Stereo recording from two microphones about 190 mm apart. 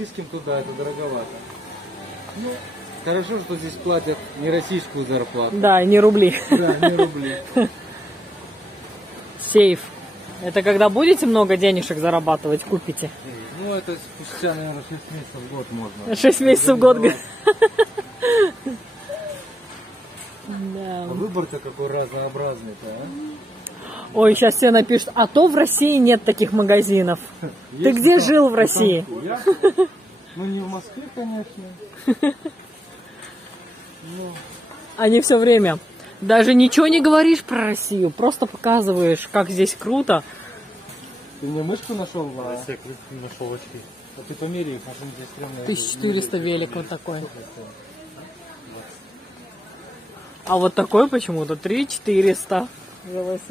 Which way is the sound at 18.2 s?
15° right (ahead or behind).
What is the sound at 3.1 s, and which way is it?
Speech, 70° right (ahead or behind).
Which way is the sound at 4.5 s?
70° right (ahead or behind).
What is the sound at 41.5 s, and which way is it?
Speech, 25° left (ahead or behind).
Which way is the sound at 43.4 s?
40° left (ahead or behind).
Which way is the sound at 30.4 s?
15° left (ahead or behind).